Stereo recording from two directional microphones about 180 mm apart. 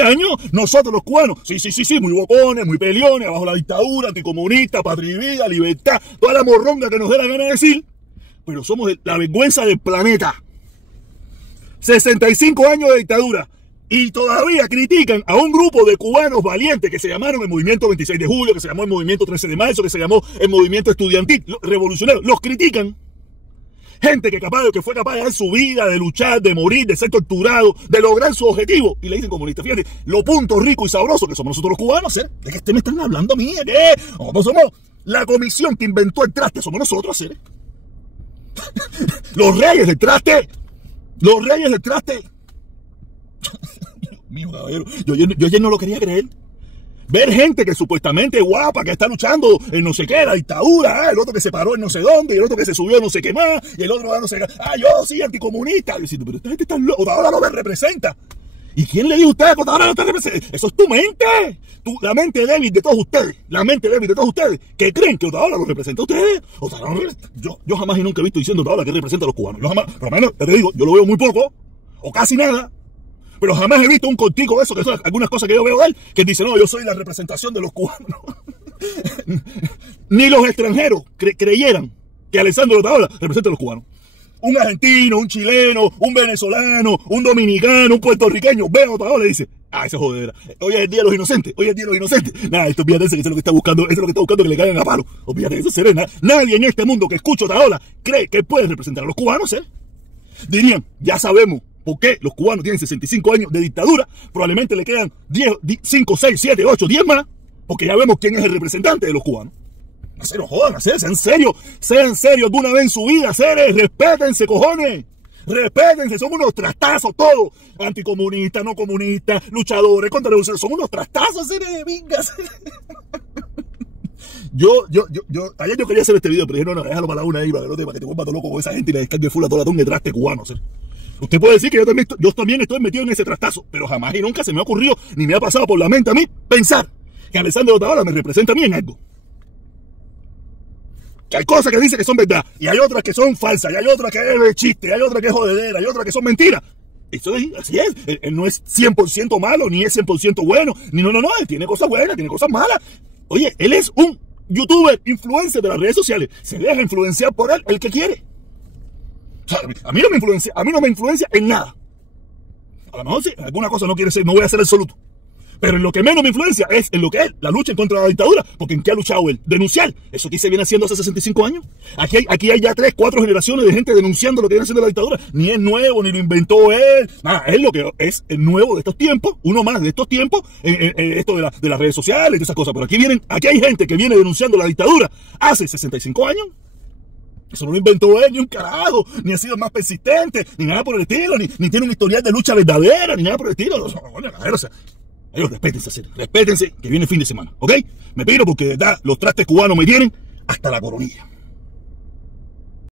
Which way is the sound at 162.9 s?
20° right (ahead or behind).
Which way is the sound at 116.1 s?
10° right (ahead or behind).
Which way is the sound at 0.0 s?
10° right (ahead or behind).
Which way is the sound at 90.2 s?
10° right (ahead or behind).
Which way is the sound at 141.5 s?
10° right (ahead or behind).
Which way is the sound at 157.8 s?
10° right (ahead or behind).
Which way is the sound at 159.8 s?
10° right (ahead or behind).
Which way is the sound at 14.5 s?
15° right (ahead or behind).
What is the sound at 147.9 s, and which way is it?
A man's voice, 10° right (ahead or behind).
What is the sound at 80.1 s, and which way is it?
Speech, 10° right (ahead or behind).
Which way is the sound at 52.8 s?
5° right (ahead or behind).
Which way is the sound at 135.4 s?
10° right (ahead or behind).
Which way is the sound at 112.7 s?
10° right (ahead or behind).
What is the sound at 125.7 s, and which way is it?
Speech, 10° right (ahead or behind).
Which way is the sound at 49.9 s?
10° right (ahead or behind).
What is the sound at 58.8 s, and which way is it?
Speech, 10° right (ahead or behind).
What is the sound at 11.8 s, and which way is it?
Speech, 10° right (ahead or behind).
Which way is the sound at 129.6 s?
10° right (ahead or behind).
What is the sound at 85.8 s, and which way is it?
Speech, 10° right (ahead or behind).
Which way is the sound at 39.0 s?
10° right (ahead or behind).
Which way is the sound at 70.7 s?
10° right (ahead or behind).